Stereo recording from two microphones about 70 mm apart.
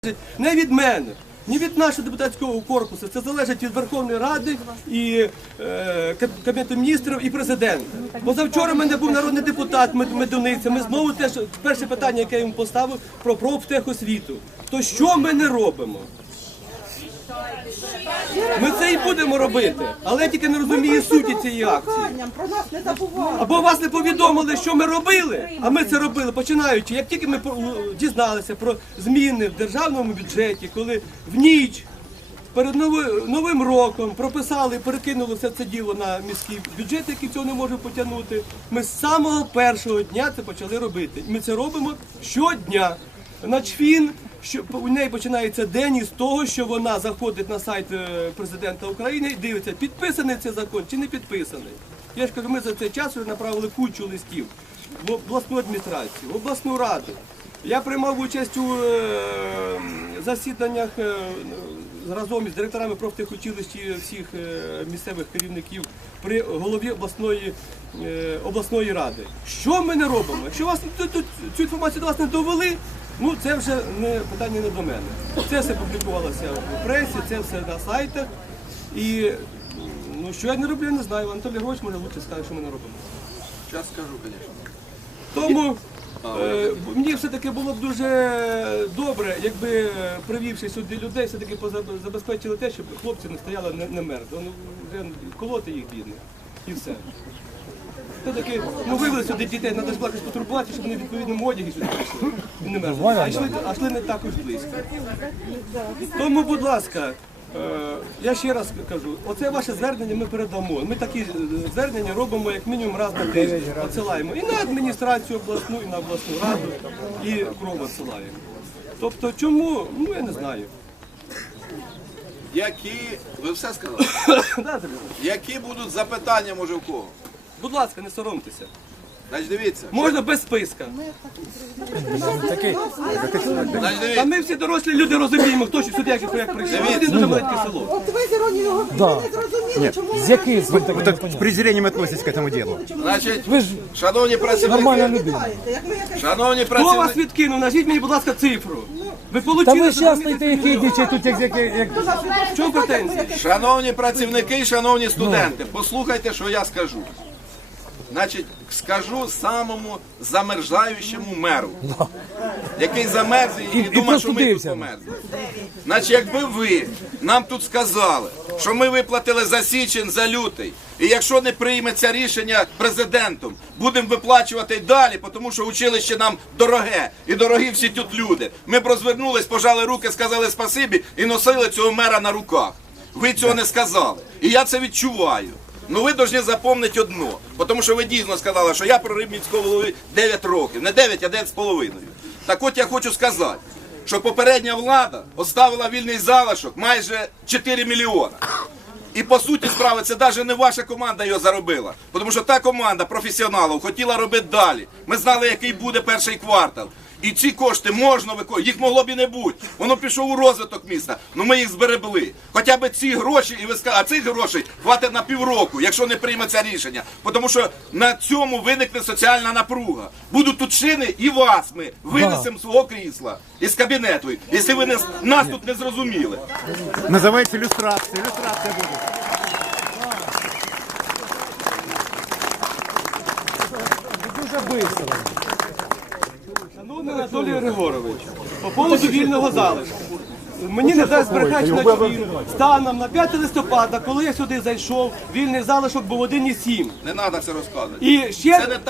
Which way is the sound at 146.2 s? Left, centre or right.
Left.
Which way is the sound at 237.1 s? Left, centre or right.
Centre.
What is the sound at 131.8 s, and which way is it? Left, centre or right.
Speech, right.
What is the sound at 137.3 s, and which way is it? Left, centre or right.
Speech, right.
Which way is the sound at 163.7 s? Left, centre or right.
Right.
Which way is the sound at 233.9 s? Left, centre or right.
Right.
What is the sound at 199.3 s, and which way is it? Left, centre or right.
A man's voice, centre.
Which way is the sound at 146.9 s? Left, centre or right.
Centre.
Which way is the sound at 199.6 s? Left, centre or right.
Left.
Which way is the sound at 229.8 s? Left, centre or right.
Left.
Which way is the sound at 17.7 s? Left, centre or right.
Left.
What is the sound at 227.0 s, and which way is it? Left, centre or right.
Speech, right.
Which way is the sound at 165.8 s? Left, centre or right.
Centre.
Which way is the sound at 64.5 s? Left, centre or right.
Centre.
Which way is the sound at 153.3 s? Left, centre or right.
Centre.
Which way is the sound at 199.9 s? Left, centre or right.
Centre.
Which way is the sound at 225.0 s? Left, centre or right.
Left.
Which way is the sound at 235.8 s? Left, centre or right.
Right.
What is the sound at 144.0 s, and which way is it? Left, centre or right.
A man's voice, centre.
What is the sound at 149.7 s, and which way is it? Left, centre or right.
Speech, right.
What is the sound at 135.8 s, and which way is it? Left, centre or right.
Speech, centre.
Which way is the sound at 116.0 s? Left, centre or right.
Centre.